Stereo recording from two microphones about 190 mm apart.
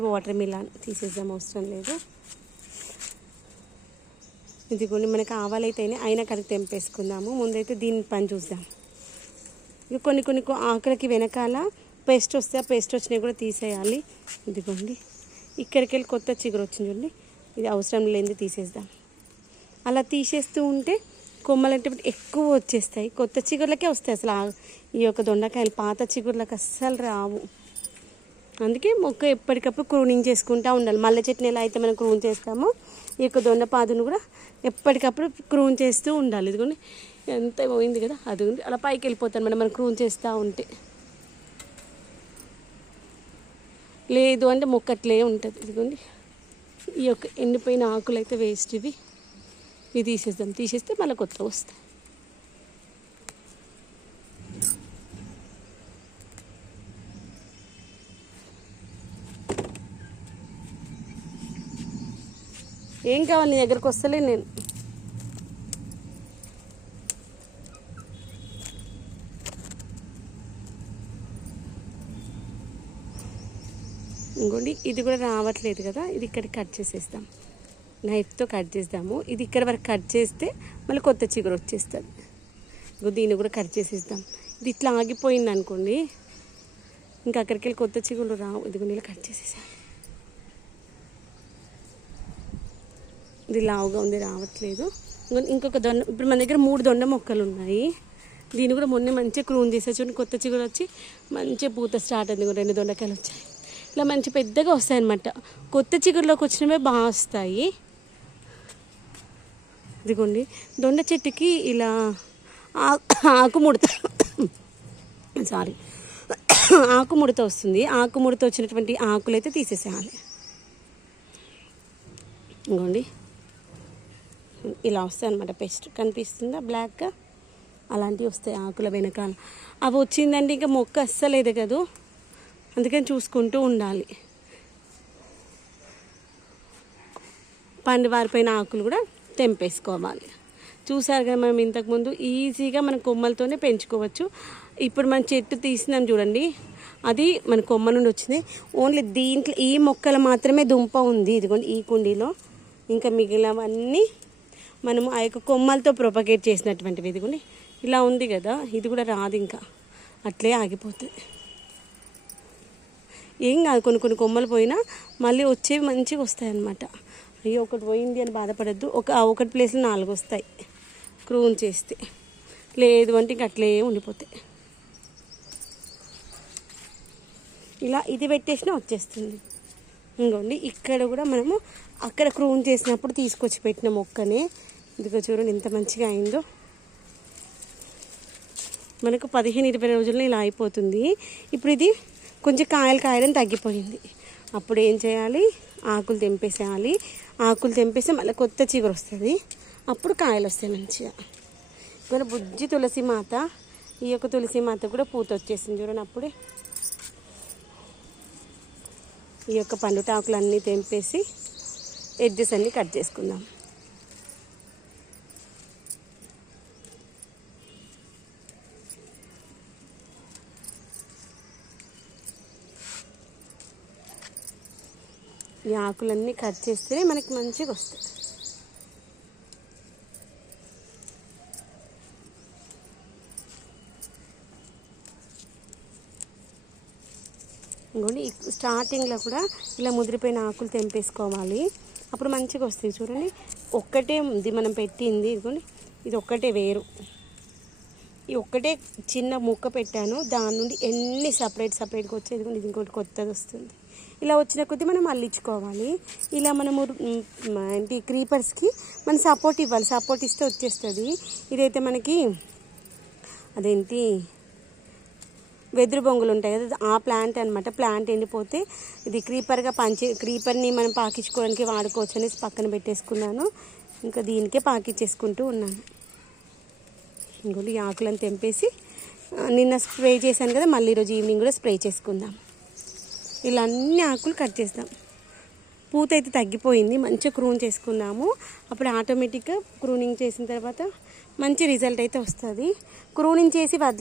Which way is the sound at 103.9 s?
Centre (ahead or behind).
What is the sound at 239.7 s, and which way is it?
Speech, 10° right (ahead or behind).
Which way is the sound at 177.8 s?
10° right (ahead or behind).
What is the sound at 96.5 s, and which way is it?
A woman's voice, 15° right (ahead or behind).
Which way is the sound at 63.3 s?
25° right (ahead or behind).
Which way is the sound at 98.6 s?
20° right (ahead or behind).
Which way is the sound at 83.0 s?
5° right (ahead or behind).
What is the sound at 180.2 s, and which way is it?
Speech, 10° right (ahead or behind).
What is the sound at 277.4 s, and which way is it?
Speech, 10° right (ahead or behind).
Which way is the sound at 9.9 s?
5° right (ahead or behind).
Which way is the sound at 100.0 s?
Centre (ahead or behind).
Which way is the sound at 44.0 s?
Centre (ahead or behind).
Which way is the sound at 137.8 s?
10° right (ahead or behind).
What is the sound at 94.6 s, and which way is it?
A woman's voice, 5° right (ahead or behind).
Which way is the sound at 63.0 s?
10° right (ahead or behind).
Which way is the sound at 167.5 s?
25° left (ahead or behind).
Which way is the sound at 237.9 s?
Centre (ahead or behind).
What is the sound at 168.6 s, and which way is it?
Speech, centre (ahead or behind).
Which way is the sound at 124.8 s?
5° right (ahead or behind).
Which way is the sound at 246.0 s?
5° right (ahead or behind).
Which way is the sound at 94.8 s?
15° right (ahead or behind).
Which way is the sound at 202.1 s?
15° right (ahead or behind).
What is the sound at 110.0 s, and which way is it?
A woman's voice, 10° right (ahead or behind).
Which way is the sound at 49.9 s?
Centre (ahead or behind).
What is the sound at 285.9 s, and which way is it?
Speech, 10° right (ahead or behind).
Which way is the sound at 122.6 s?
Centre (ahead or behind).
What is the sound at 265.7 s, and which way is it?
A woman's voice, 5° right (ahead or behind).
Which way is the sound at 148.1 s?
20° right (ahead or behind).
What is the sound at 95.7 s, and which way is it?
A man's voice, 60° right (ahead or behind).